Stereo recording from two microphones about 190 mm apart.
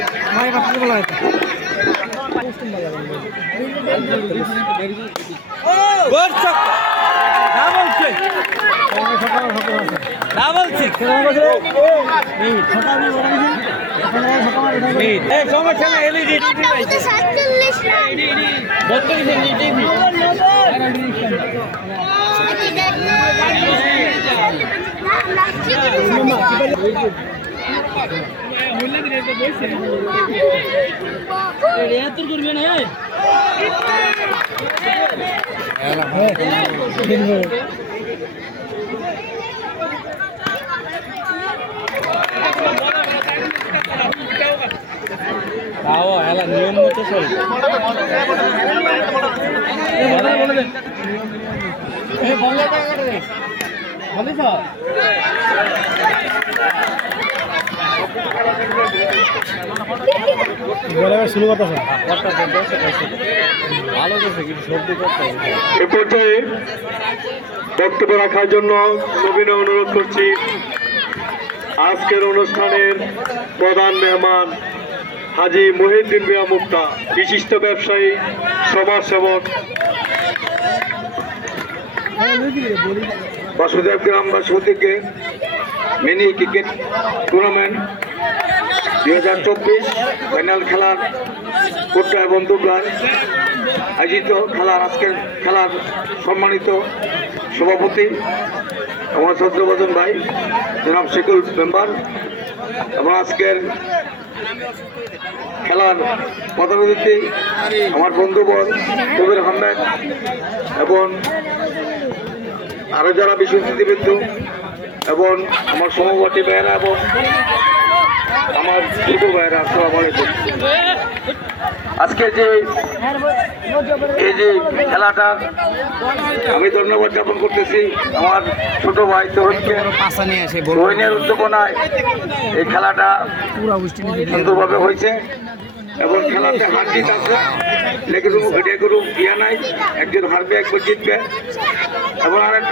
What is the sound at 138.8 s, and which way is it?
A man's voice, 50° left (ahead or behind).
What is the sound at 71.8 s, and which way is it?
Speech, 55° left (ahead or behind).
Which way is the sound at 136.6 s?
50° left (ahead or behind).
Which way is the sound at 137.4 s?
65° right (ahead or behind).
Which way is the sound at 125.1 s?
10° left (ahead or behind).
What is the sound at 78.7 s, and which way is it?
A man's voice, 45° left (ahead or behind).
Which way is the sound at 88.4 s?
90° right.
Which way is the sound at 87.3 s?
50° left (ahead or behind).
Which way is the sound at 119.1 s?
45° left (ahead or behind).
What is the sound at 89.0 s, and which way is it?
Speech, 55° left (ahead or behind).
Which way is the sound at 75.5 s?
50° left (ahead or behind).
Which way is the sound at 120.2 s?
30° right (ahead or behind).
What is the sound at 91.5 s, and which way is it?
Chatter, 80° right.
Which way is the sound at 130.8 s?
15° left (ahead or behind).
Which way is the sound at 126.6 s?
50° left (ahead or behind).